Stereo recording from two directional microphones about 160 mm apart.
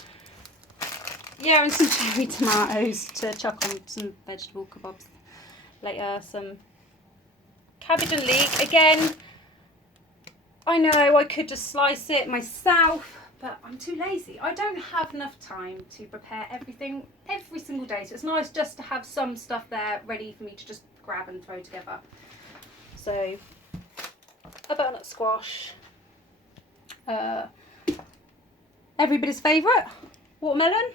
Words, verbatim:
Yeah, and some cherry tomatoes to chuck on some vegetable kebabs later. Some cabbage and leek. Again, I know I could just slice it myself, but I'm too lazy. I don't have enough time to prepare everything every single day, so it's nice just to have some stuff there ready for me to just grab and throw together. So a butternut squash, uh, everybody's favourite, watermelon,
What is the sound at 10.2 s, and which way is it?
Speech, 30° left (ahead or behind).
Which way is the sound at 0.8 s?
20° left (ahead or behind).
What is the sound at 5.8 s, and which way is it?
A woman's voice, 35° left (ahead or behind).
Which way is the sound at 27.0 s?
40° left (ahead or behind).